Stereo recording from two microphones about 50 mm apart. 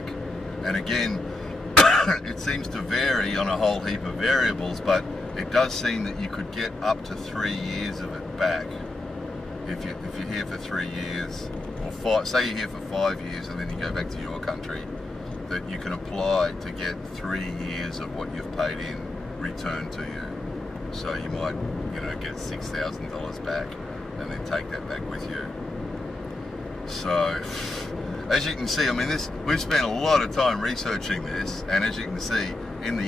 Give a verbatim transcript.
And again, it seems to vary on a whole heap of variables, but it does seem that you could get up to three years of it back if, you, if you're here for three years, or five, say you're here for five years and then you go back to your country, that you can apply to get three years of what you've paid in returned to you. So you might, you know, get six thousand dollars back and then take that back with you. So, as you can see, I mean, this we've spent a lot of time researching this, and as you can see, in the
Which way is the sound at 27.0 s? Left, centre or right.
Centre.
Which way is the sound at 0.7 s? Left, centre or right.
Centre.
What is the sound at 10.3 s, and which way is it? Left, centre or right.
Speech, centre.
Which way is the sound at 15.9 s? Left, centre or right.
Centre.